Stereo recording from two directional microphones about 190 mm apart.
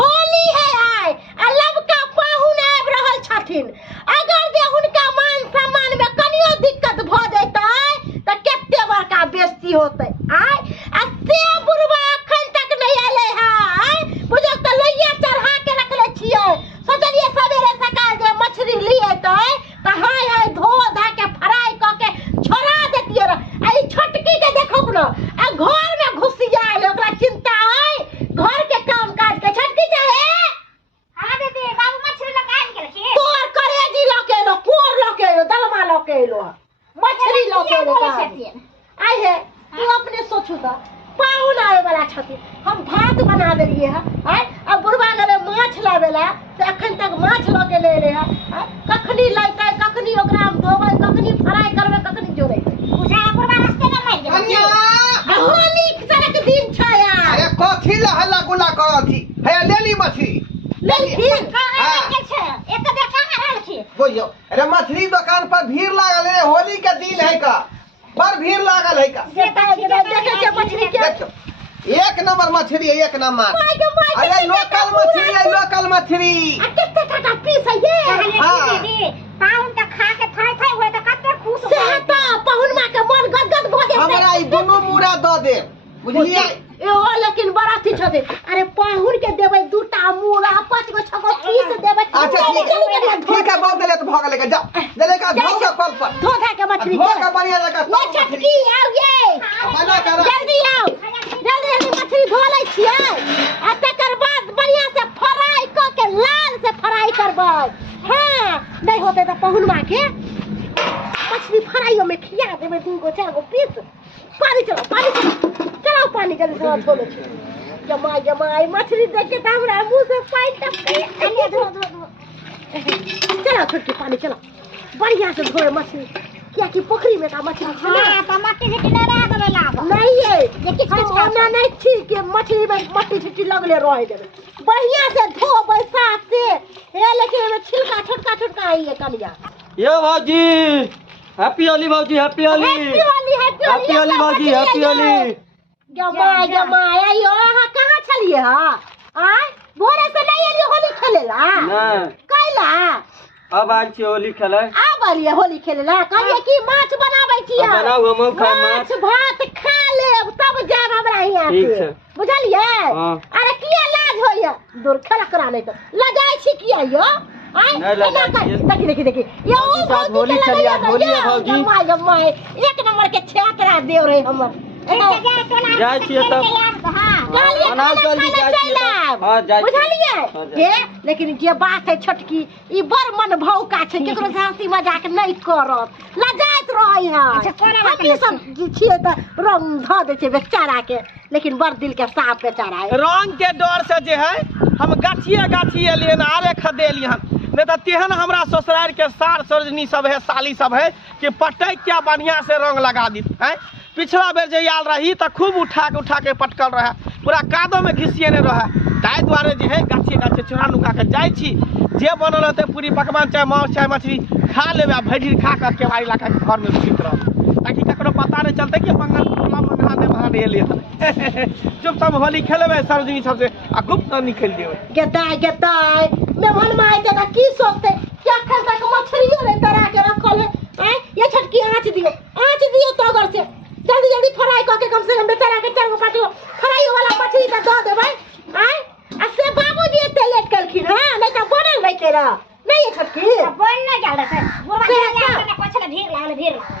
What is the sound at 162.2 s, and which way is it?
A child's voice, 10° right (ahead or behind).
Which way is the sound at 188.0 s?
20° right (ahead or behind).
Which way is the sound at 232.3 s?
25° right (ahead or behind).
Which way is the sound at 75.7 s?
10° left (ahead or behind).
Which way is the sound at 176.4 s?
25° left (ahead or behind).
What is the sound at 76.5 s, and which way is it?
A child's voice, 15° right (ahead or behind).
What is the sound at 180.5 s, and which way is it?
A woman's voice, 45° right (ahead or behind).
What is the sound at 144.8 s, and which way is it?
A woman's voice, 10° right (ahead or behind).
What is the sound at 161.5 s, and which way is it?
Speech, 10° left (ahead or behind).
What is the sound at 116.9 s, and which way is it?
Speech, 20° right (ahead or behind).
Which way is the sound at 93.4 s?
15° left (ahead or behind).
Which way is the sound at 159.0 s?
5° right (ahead or behind).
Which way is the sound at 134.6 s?
15° right (ahead or behind).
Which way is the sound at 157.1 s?
25° right (ahead or behind).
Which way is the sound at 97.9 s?
35° right (ahead or behind).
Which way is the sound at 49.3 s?
Centre (ahead or behind).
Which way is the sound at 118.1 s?
15° right (ahead or behind).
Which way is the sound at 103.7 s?
10° left (ahead or behind).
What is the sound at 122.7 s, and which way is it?
A woman's voice, 5° right (ahead or behind).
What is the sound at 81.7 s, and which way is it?
Speech, 5° right (ahead or behind).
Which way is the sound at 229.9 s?
25° right (ahead or behind).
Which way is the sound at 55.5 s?
50° right (ahead or behind).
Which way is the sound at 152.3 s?
15° right (ahead or behind).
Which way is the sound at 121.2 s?
15° left (ahead or behind).